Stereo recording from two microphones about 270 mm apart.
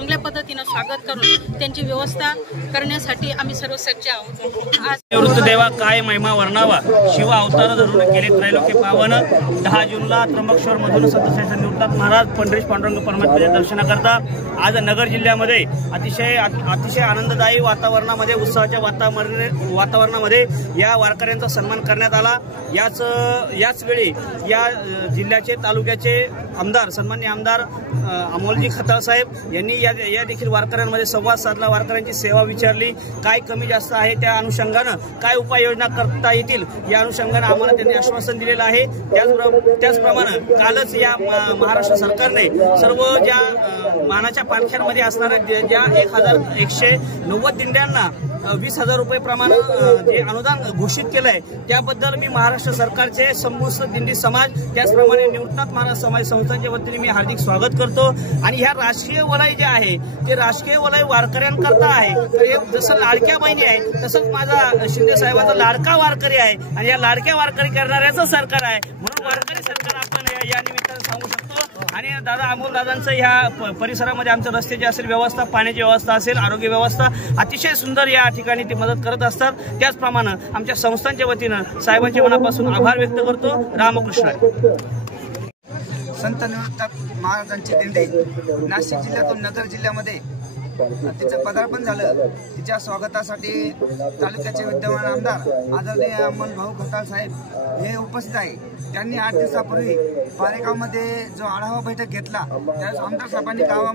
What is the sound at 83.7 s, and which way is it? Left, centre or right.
A man's voice, centre.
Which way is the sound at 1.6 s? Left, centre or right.
Centre.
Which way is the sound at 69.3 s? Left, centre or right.
Right.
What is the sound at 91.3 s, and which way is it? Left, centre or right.
Speech, centre.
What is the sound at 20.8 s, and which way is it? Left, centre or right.
Speech, centre.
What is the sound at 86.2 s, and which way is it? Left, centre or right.
Speech, centre.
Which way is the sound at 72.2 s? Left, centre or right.
Centre.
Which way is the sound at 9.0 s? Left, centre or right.
Centre.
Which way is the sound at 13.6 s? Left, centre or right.
Centre.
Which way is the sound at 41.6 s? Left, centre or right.
Centre.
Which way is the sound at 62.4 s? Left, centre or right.
Centre.